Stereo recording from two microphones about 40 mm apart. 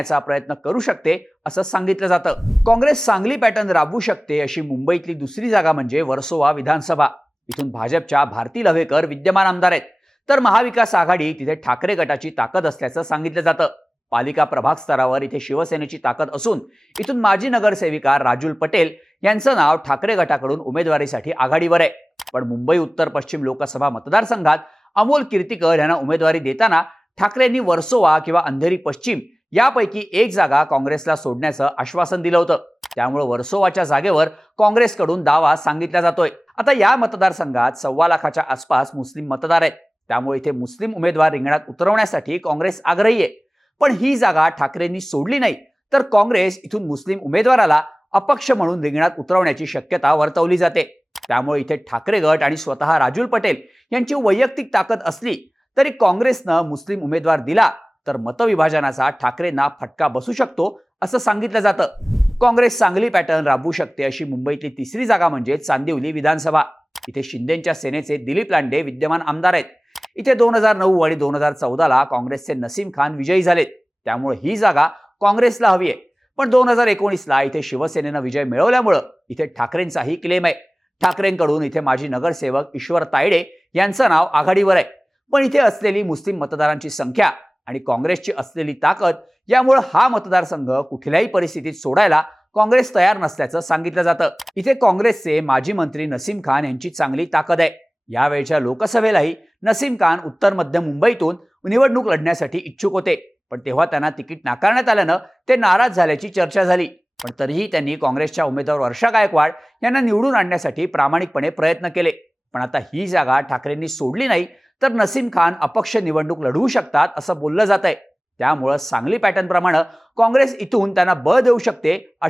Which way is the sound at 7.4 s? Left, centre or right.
Centre.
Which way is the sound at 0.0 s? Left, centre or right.
Centre.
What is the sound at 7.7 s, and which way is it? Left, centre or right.
Speech, centre.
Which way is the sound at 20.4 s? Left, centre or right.
Centre.